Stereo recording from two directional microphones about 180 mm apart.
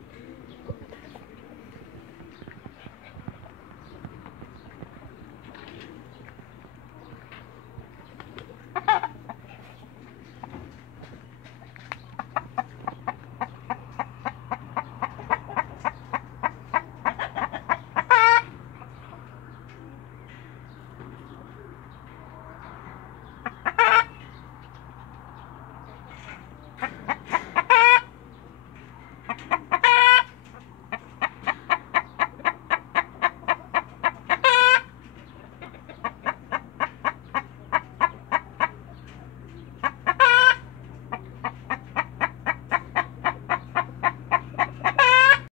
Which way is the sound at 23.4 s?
15° left (ahead or behind).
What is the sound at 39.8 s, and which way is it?
Chicken, 15° left (ahead or behind).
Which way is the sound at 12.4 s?
5° left (ahead or behind).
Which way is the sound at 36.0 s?
15° left (ahead or behind).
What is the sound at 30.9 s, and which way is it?
Chicken, 45° left (ahead or behind).